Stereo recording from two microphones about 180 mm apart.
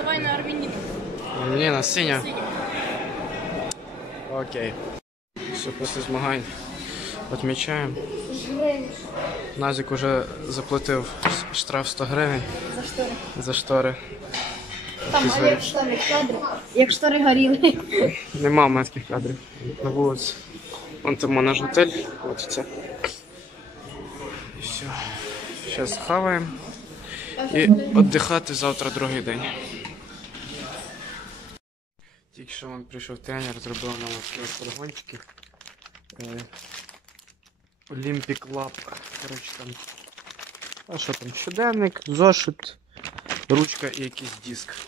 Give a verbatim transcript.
Давай на армянина. Лена, синя? Синя. Окей. Все, після змагань відмічаємо. Назік уже заплатив штраф сто гривень. За штори. За штори. Там, а як штори кадри? Як штори горіли. Нема в мене таких кадрів. На вулиці. Вон там наш готель. Ось це. І все. Зараз хаваємо. І віддихати завтра другий день. Тільки що він прийшов тренер, зробив нам перегончики. Olympic Lab. Коротше там. А що там? Щоденник, зошит, ручка і якийсь диск.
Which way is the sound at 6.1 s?
Centre (ahead or behind).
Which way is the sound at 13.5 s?
10° right (ahead or behind).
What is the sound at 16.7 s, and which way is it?
A woman's voice, 35° right (ahead or behind).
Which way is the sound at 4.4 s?
5° left (ahead or behind).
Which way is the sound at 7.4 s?
5° right (ahead or behind).